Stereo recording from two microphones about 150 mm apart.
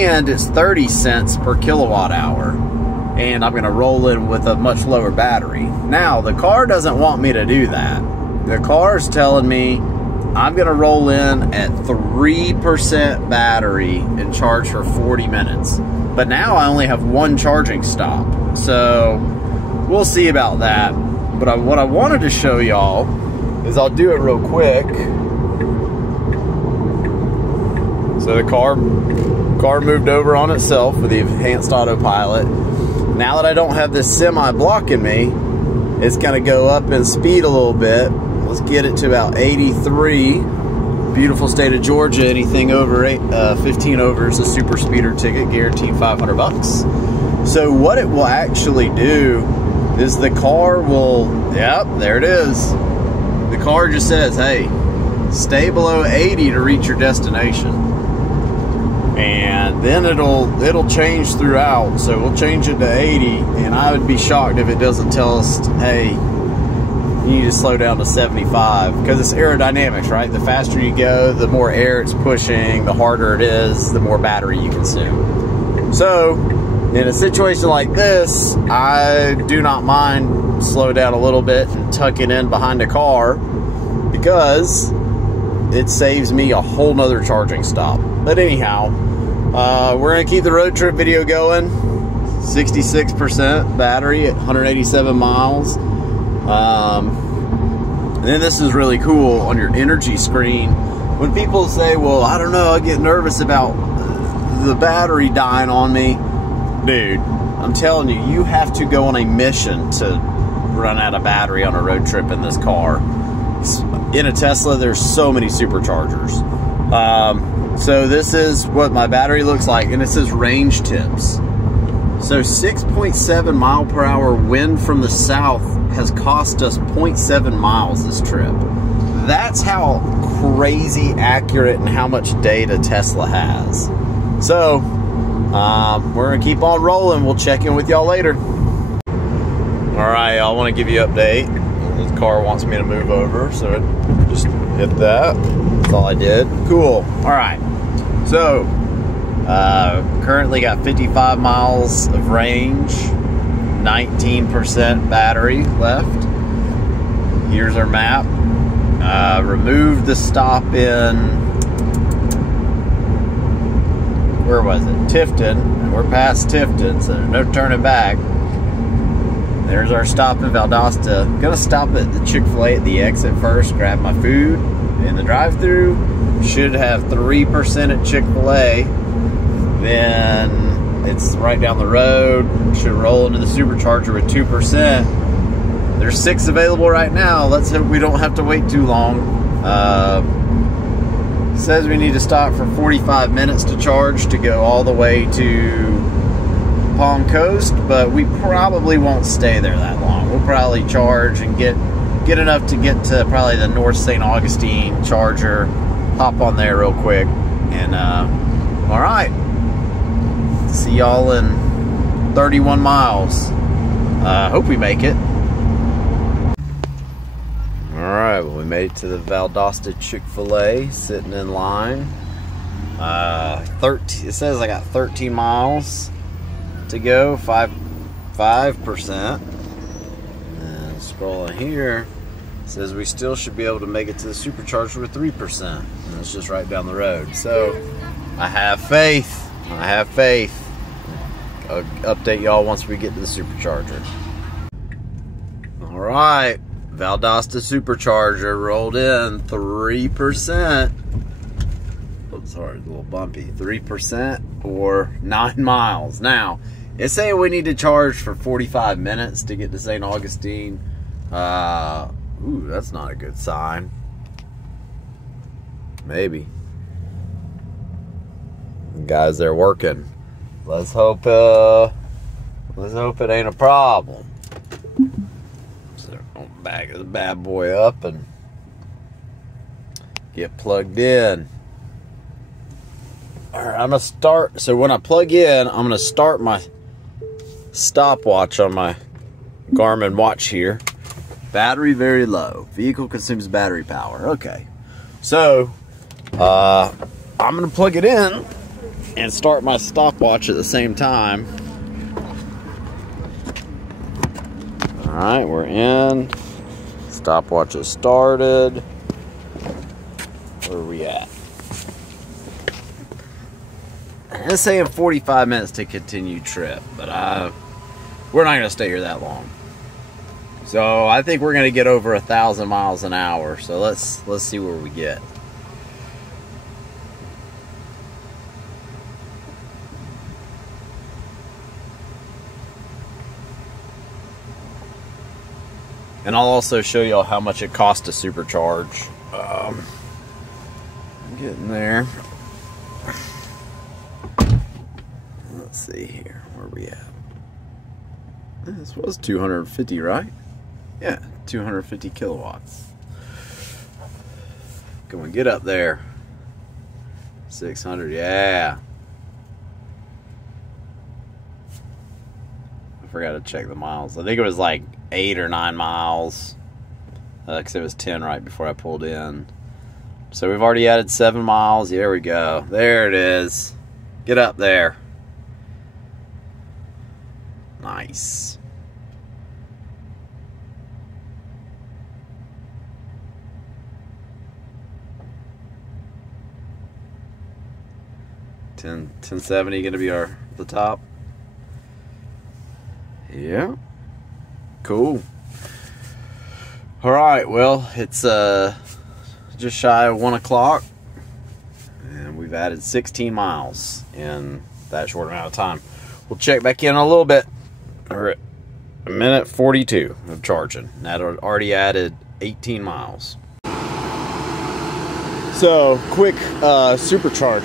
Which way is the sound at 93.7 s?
15° left (ahead or behind).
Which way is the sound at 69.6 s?
20° left (ahead or behind).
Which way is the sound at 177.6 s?
5° left (ahead or behind).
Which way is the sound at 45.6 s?
25° left (ahead or behind).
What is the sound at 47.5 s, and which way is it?
Speech, 20° left (ahead or behind).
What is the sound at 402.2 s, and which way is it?
Speech, 5° left (ahead or behind).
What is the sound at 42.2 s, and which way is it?
Speech, 45° left (ahead or behind).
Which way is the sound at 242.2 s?
15° left (ahead or behind).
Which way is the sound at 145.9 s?
15° left (ahead or behind).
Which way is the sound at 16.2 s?
10° left (ahead or behind).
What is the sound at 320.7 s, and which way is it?
Speech, 10° left (ahead or behind).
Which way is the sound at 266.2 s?
10° left (ahead or behind).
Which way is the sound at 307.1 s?
15° left (ahead or behind).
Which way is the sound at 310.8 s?
40° left (ahead or behind).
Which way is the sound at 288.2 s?
Centre (ahead or behind).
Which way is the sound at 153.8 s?
Centre (ahead or behind).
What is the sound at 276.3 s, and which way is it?
Speech, 25° left (ahead or behind).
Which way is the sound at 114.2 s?
15° left (ahead or behind).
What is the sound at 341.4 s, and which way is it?
Speech, 20° left (ahead or behind).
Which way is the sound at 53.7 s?
Centre (ahead or behind).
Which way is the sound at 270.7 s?
10° left (ahead or behind).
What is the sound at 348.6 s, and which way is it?
Speech, 20° left (ahead or behind).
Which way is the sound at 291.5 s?
Centre (ahead or behind).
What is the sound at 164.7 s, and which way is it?
Speech, 10° left (ahead or behind).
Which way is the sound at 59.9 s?
10° left (ahead or behind).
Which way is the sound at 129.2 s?
20° left (ahead or behind).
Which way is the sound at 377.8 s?
Centre (ahead or behind).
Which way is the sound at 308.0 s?
35° left (ahead or behind).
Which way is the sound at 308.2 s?
20° left (ahead or behind).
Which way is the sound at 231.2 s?
25° left (ahead or behind).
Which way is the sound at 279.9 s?
15° left (ahead or behind).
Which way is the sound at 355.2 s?
5° left (ahead or behind).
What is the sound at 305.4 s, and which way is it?
Speech, 55° left (ahead or behind).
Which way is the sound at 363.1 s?
10° left (ahead or behind).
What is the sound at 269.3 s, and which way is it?
Speech, 25° left (ahead or behind).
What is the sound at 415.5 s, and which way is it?
Speech, 30° left (ahead or behind).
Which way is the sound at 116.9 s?
15° left (ahead or behind).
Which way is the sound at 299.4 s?
50° left (ahead or behind).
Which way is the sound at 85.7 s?
20° left (ahead or behind).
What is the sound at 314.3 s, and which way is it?
Speech, 5° right (ahead or behind).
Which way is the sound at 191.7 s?
10° left (ahead or behind).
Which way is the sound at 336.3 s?
5° left (ahead or behind).